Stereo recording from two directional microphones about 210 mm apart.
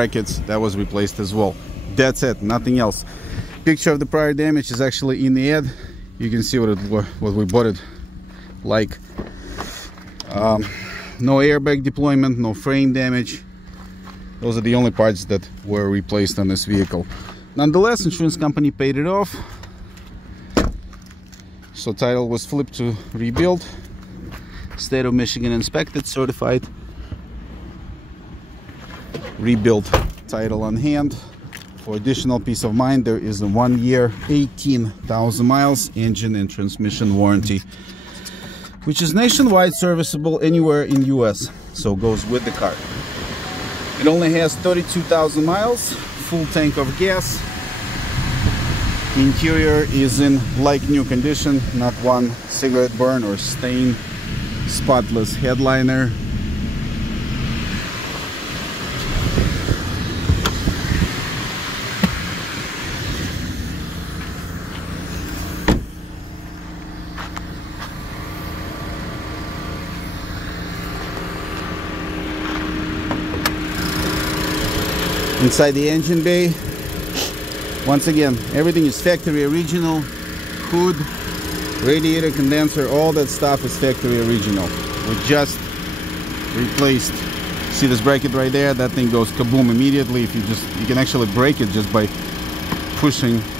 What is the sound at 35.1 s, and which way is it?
Speech, 25° right (ahead or behind).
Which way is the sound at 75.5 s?
Centre (ahead or behind).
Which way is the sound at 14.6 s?
15° right (ahead or behind).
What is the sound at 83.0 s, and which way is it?
Speech, 10° right (ahead or behind).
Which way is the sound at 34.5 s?
5° right (ahead or behind).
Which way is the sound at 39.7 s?
15° right (ahead or behind).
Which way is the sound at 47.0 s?
10° left (ahead or behind).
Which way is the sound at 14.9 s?
Centre (ahead or behind).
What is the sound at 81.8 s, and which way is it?
Speech, centre (ahead or behind).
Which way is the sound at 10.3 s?
10° left (ahead or behind).